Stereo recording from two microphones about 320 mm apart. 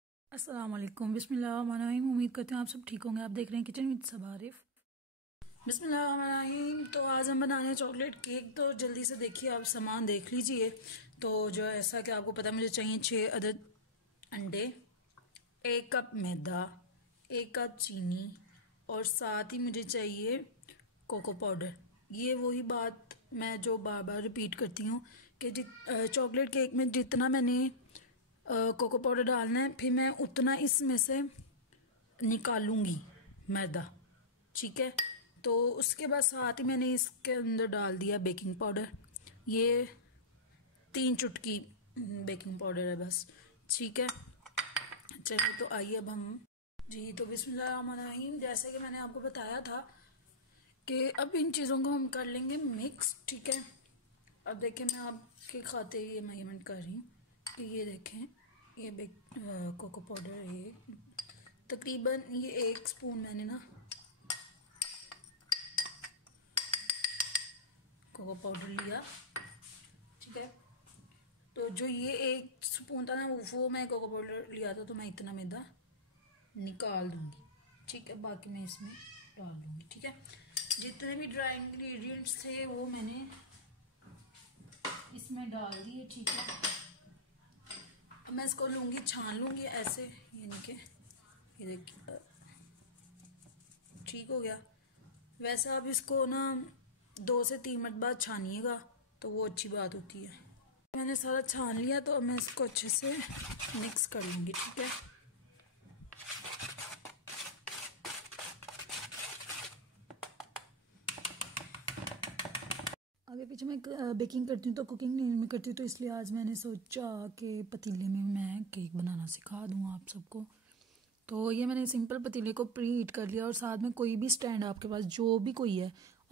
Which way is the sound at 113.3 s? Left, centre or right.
Centre.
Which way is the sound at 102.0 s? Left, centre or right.
Left.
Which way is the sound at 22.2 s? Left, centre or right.
Left.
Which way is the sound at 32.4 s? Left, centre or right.
Left.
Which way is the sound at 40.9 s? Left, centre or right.
Left.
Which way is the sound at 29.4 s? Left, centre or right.
Left.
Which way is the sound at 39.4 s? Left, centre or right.
Left.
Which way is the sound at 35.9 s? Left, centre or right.
Left.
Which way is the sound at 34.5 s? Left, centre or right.
Left.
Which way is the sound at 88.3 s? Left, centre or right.
Left.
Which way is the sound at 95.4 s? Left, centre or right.
Left.